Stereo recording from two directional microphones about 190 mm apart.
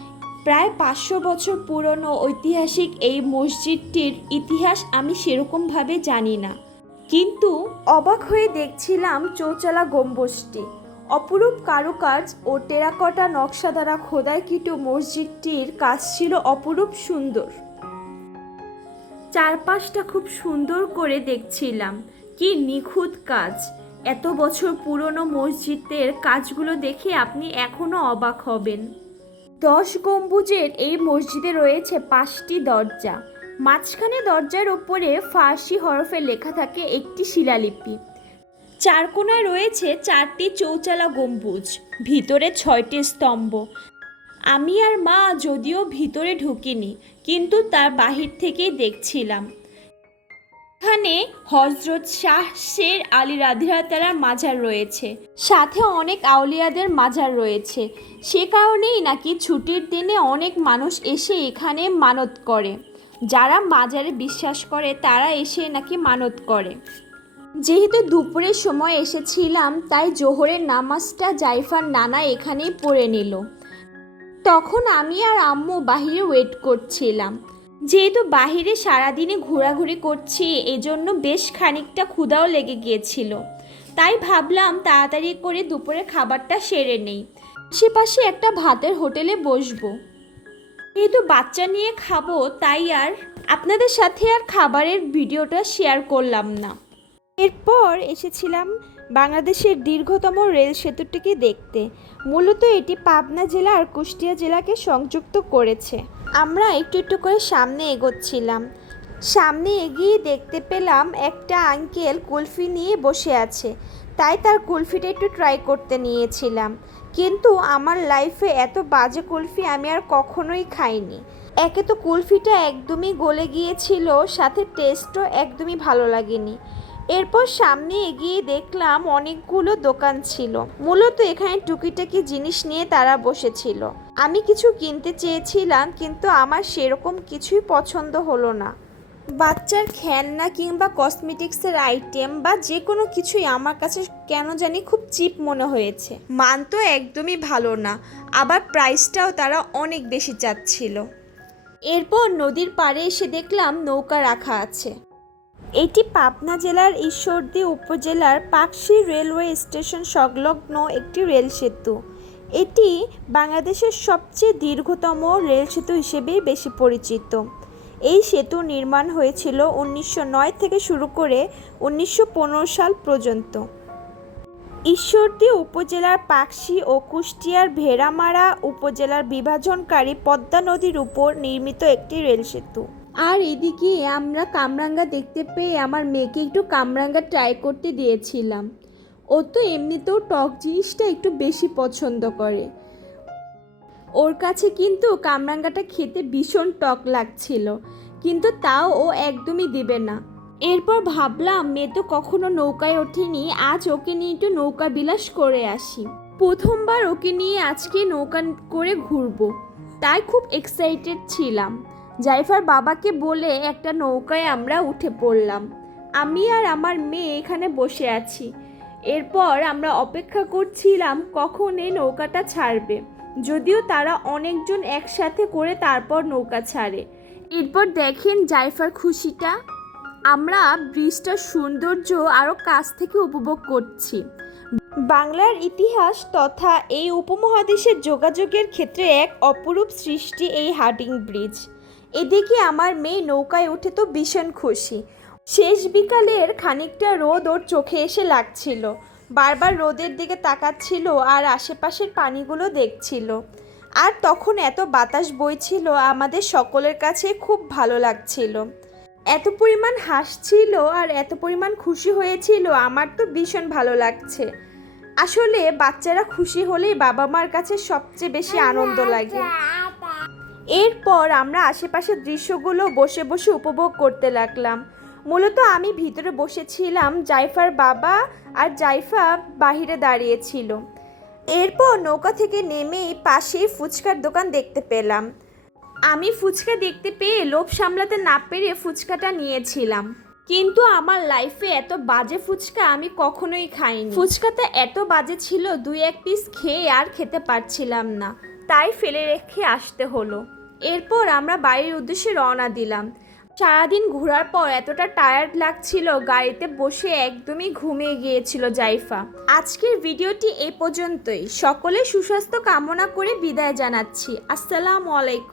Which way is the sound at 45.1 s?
35° left (ahead or behind).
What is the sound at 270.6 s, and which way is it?
A woman's voice, 30° left (ahead or behind).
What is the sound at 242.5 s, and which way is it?
A woman's voice, 20° left (ahead or behind).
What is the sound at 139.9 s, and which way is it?
A woman's voice, 15° left (ahead or behind).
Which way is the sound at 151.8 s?
25° left (ahead or behind).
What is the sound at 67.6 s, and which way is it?
A woman's voice, 25° left (ahead or behind).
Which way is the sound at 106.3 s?
20° left (ahead or behind).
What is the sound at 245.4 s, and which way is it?
A woman's voice, 30° left (ahead or behind).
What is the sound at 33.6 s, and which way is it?
A woman's voice, 25° left (ahead or behind).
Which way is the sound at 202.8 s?
20° left (ahead or behind).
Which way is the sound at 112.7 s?
20° left (ahead or behind).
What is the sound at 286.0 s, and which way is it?
A woman's voice, 20° left (ahead or behind).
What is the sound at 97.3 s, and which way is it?
Speech, 50° left (ahead or behind).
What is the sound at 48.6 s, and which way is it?
A woman's voice, 35° left (ahead or behind).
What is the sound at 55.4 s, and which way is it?
A woman's voice, 25° left (ahead or behind).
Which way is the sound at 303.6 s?
30° left (ahead or behind).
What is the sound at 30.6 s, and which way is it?
Speech, 60° left (ahead or behind).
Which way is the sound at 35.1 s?
20° left (ahead or behind).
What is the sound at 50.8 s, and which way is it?
A woman's voice, 35° left (ahead or behind).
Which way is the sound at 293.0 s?
20° left (ahead or behind).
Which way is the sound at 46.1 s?
35° left (ahead or behind).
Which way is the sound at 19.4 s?
5° left (ahead or behind).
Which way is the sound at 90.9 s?
30° left (ahead or behind).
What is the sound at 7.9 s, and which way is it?
A woman's voice, 15° left (ahead or behind).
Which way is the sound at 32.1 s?
60° left (ahead or behind).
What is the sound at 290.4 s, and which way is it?
A woman's voice, 30° left (ahead or behind).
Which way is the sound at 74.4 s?
20° left (ahead or behind).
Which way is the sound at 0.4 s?
35° left (ahead or behind).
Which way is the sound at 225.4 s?
10° left (ahead or behind).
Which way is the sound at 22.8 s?
10° left (ahead or behind).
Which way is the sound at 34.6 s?
65° left (ahead or behind).